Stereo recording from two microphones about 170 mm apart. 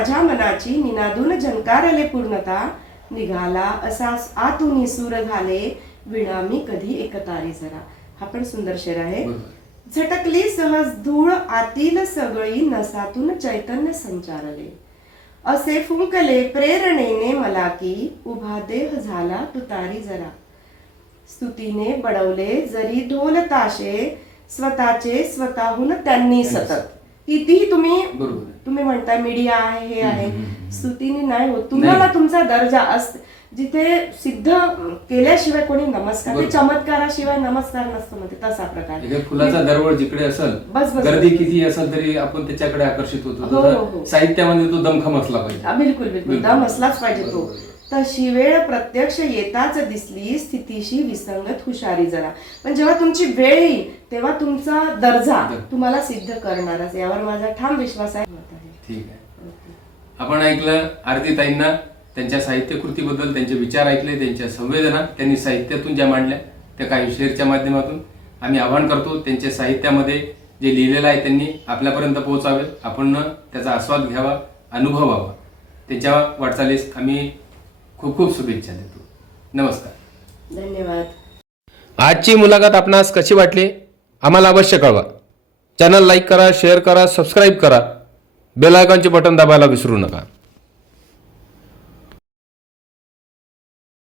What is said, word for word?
माझ्या मनाची निनादून झंकारले पूर्णता, निघाला असा आतून सूर घाले, विणा मी कधी एकतारी जरा. हा पण सुंदर शेर आहे. झटकली सहज धूळ आतील सगळी, नसातून चैतन्य संचारले, असे फुंकले प्रेरणेने मला की, उभा देह झाला तुतारी जरा. स्तुतीने बडवले जरी ढोल ताशे, स्वतःचे स्वतःहून त्यांनी सतत. कितीही तुम्ही तुम्ही म्हणताय मीडिया आहे हे आहे, स्तुतीने नाही होत. तुम्हाला तुमचा दर्जा असतो, जिथे सिद्ध केल्याशिवाय कोणी नमस्कार, ते चमत्काराशिवाय नमस्कार नसतो मध्ये, तसा प्रकार. फुलाचा दरवळ जिकडे असेल, गर्दी किती असेल तरी आपण त्याच्याकडे आकर्षित होतो. साहित्यामध्ये तो दमखम असला पाहिजे. बिलकुल बिलकुल दम असलाच पाहिजे तो. तशी वेळ प्रत्यक्ष येताच दिसली, स्थितीशी विसंगत हुशारी जरा. पण जेव्हा तुमची वेळ येईल तेव्हा तुमचा दर्जा तुम्हाला सिद्ध करणारच, यावर माझा ठाम विश्वास आहे. ठीक आहे. आपण ऐकलं आरतीताईंना, त्यांच्या साहित्य कृतीबद्दल त्यांचे विचार ऐकले, त्यांच्या संवेदना त्यांनी साहित्यातून ज्या मांडल्या त्या काही शेरच्या माध्यमातून. आम्ही आवाहन करतो त्यांच्या साहित्यामध्ये जे लिहिलेलं आहे त्यांनी आपल्यापर्यंत पोहोचावे, आपण त्याचा आस्वाद घ्यावा, अनुभवावा. त्यांच्या वाटचालीस आम्ही खूप खूप शुभेच्छा देतो. नमस्कार. धन्यवाद. आजची मुलाखत आपणास कशी वाटली आम्हाला अवश्य कळवा. चॅनल लाईक करा, शेअर करा, सबस्क्राईब करा, बेल आयकॉनचे बटन दाबायला विसरू नका.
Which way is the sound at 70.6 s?
10° right (ahead or behind).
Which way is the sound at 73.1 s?
10° right (ahead or behind).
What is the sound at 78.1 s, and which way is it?
A man's voice, 10° right (ahead or behind).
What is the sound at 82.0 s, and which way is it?
A man's voice, 15° right (ahead or behind).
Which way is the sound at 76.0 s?
10° right (ahead or behind).